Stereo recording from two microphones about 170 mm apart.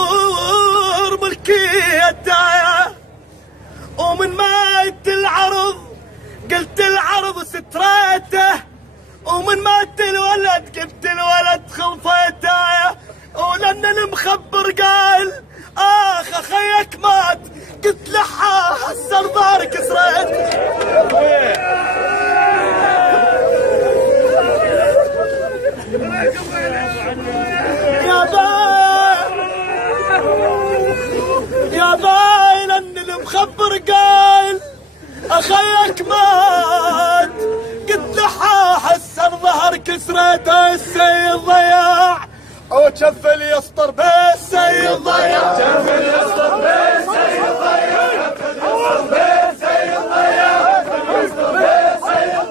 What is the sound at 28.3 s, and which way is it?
Music, 10° right (ahead or behind).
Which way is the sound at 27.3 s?
65° left (ahead or behind).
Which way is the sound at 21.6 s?
65° left (ahead or behind).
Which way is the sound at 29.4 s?
65° left (ahead or behind).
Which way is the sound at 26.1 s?
65° left (ahead or behind).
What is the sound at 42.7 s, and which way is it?
Speech, 5° right (ahead or behind).